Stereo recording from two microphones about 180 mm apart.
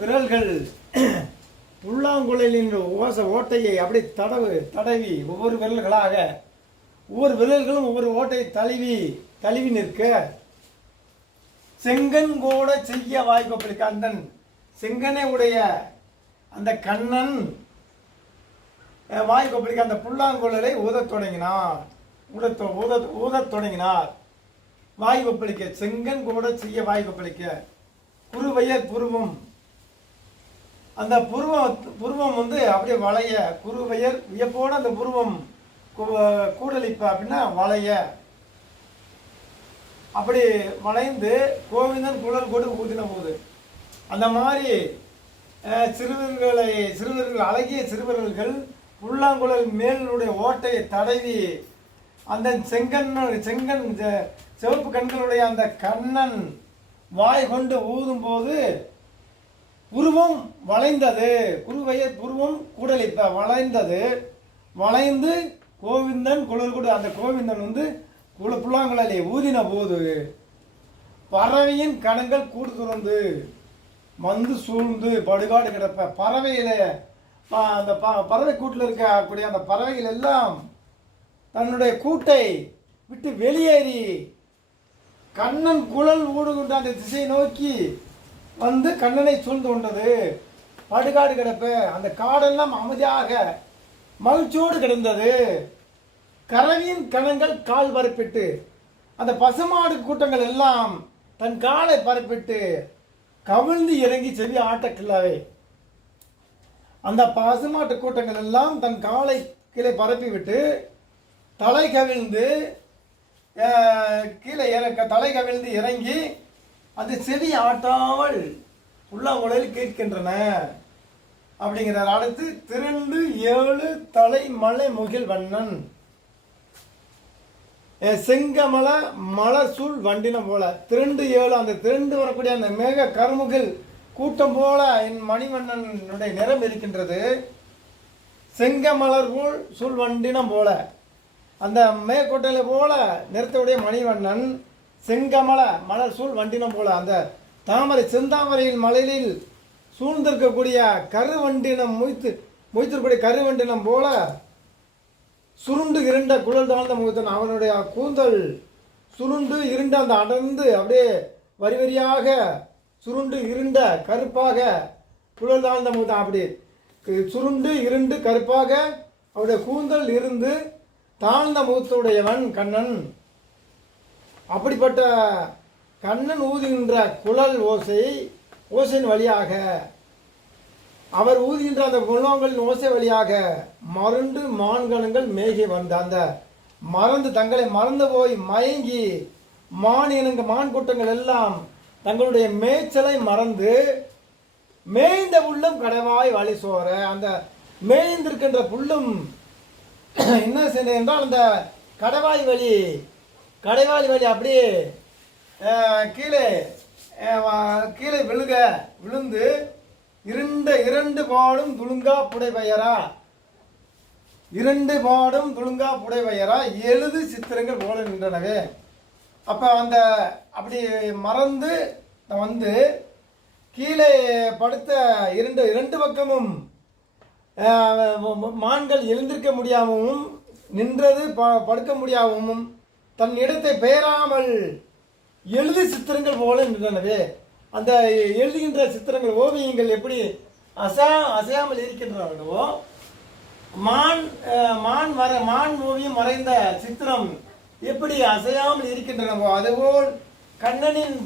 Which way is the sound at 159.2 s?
35° right (ahead or behind).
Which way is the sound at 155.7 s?
35° right (ahead or behind).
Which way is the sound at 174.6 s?
35° right (ahead or behind).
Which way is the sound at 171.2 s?
30° right (ahead or behind).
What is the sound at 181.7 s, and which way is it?
A man's voice, 35° right (ahead or behind).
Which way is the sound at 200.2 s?
30° right (ahead or behind).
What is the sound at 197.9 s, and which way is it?
A man's voice, 35° right (ahead or behind).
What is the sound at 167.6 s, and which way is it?
A man's voice, 35° right (ahead or behind).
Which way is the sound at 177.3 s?
35° right (ahead or behind).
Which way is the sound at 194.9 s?
35° right (ahead or behind).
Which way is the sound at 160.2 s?
35° right (ahead or behind).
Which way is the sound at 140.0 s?
30° right (ahead or behind).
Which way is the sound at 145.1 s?
40° right (ahead or behind).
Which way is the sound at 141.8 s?
40° right (ahead or behind).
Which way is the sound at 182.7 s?
35° right (ahead or behind).